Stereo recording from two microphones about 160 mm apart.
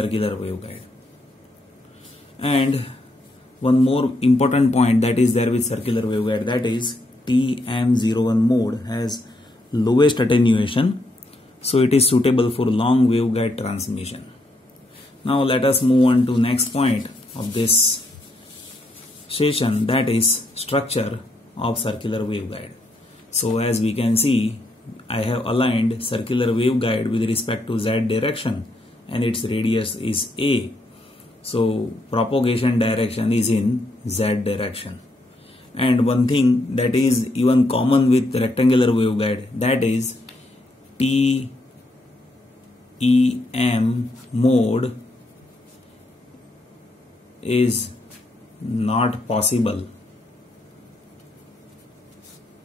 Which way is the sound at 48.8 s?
40° left (ahead or behind).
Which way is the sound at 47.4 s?
40° left (ahead or behind).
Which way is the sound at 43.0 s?
40° left (ahead or behind).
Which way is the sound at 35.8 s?
35° left (ahead or behind).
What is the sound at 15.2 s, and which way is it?
Speech, 35° left (ahead or behind).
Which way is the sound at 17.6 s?
35° left (ahead or behind).